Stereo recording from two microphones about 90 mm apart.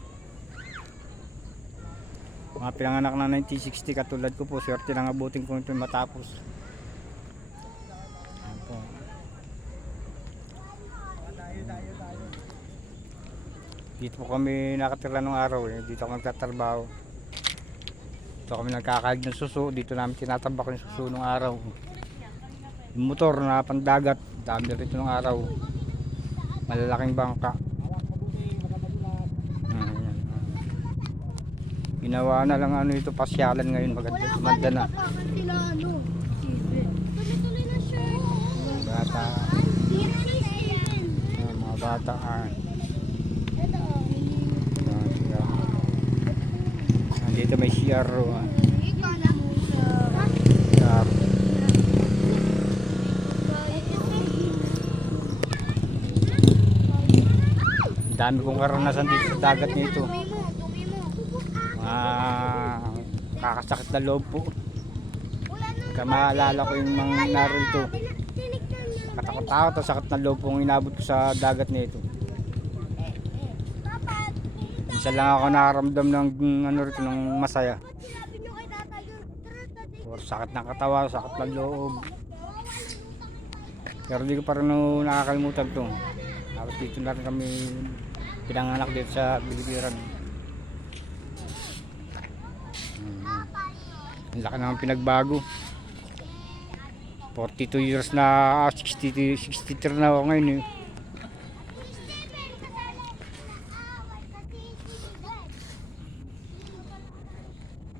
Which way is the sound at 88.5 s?
25° right (ahead or behind).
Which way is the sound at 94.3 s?
10° right (ahead or behind).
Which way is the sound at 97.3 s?
Centre (ahead or behind).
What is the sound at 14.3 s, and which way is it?
Speech, 15° right (ahead or behind).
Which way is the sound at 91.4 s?
60° left (ahead or behind).